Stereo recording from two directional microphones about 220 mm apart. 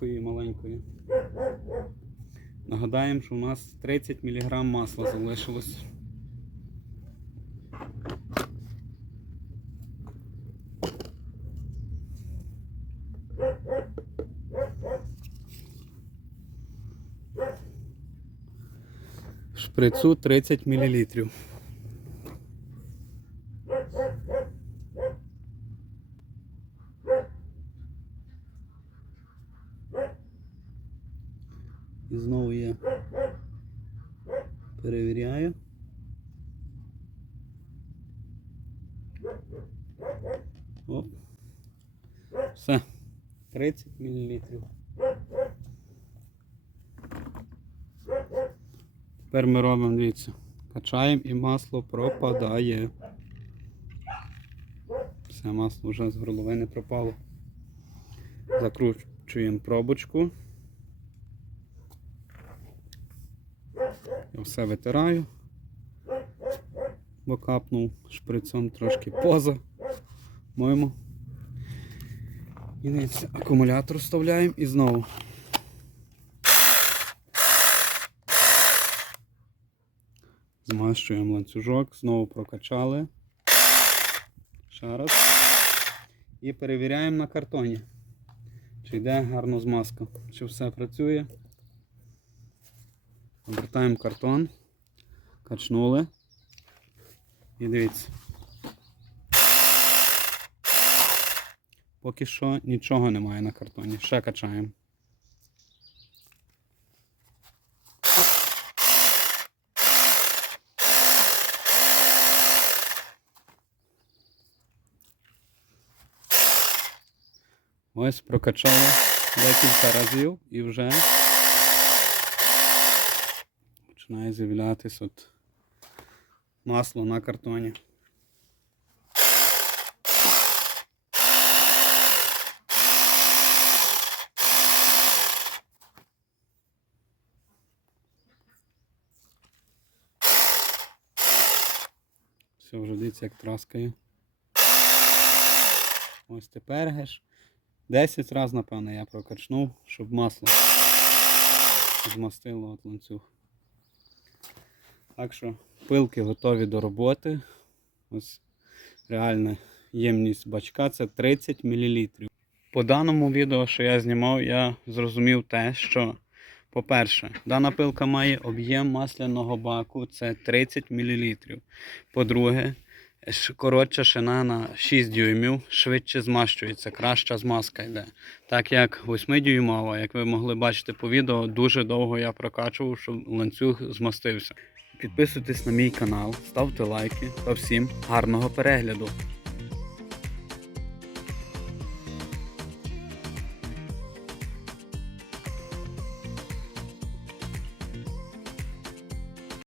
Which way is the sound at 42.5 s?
35° right (ahead or behind).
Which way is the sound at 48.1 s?
15° left (ahead or behind).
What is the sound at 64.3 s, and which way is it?
A man's voice, 40° right (ahead or behind).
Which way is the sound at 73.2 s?
55° right (ahead or behind).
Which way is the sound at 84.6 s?
30° right (ahead or behind).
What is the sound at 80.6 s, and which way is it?
Speech, 35° right (ahead or behind).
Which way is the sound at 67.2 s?
40° right (ahead or behind).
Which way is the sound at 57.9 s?
35° right (ahead or behind).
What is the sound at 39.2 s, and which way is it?
Dog, 25° left (ahead or behind).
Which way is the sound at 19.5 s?
20° right (ahead or behind).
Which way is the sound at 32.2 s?
50° right (ahead or behind).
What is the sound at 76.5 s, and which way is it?
Ratchet, 5° right (ahead or behind).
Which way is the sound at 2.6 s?
55° right (ahead or behind).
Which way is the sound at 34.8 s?
45° right (ahead or behind).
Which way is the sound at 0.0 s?
50° right (ahead or behind).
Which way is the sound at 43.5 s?
50° right (ahead or behind).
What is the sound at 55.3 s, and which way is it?
A man's voice, 35° right (ahead or behind).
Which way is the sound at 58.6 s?
45° right (ahead or behind).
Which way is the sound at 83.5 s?
10° right (ahead or behind).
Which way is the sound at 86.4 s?
50° right (ahead or behind).